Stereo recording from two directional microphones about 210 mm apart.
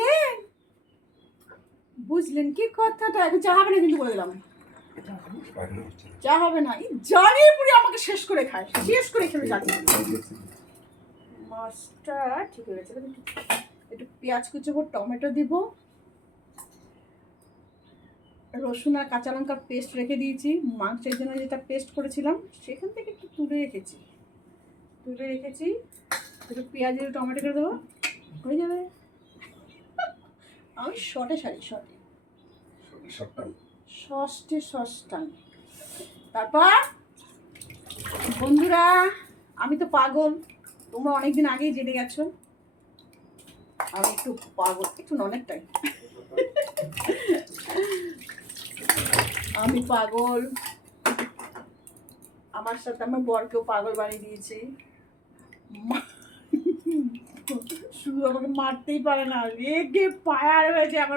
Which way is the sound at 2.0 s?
15° left (ahead or behind).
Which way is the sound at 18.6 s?
15° left (ahead or behind).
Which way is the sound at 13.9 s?
10° left (ahead or behind).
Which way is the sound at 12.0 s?
5° left (ahead or behind).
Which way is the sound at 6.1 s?
15° left (ahead or behind).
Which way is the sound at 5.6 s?
35° left (ahead or behind).